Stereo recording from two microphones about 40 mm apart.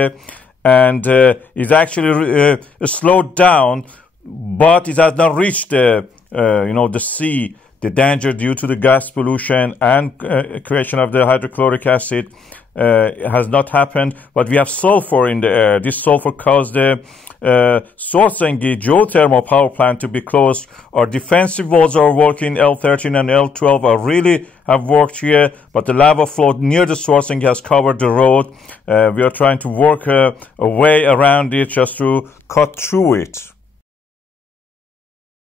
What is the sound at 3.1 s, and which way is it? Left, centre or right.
Speech, left.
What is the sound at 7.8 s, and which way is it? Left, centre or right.
Speech, left.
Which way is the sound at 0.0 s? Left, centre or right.
Left.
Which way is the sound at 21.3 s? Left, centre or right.
Left.